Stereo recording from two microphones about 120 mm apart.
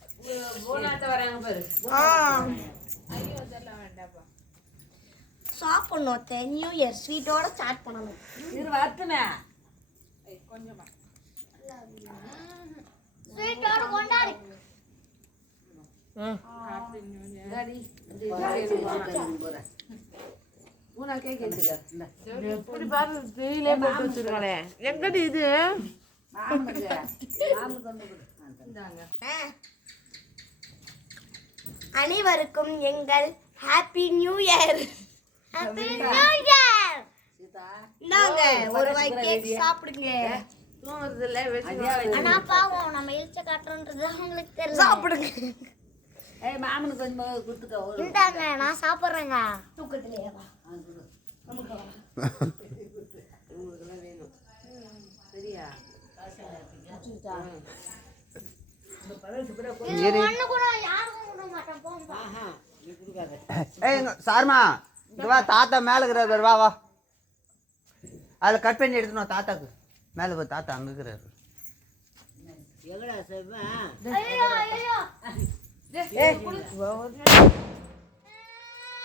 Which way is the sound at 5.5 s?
40° left (ahead or behind).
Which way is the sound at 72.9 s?
90° left.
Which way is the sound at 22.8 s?
25° left (ahead or behind).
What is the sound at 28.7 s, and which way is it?
A child's voice, 25° left (ahead or behind).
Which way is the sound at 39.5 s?
40° left (ahead or behind).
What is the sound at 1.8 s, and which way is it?
Speech, 20° left (ahead or behind).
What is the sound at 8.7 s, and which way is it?
A woman's voice, 15° left (ahead or behind).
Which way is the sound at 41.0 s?
5° right (ahead or behind).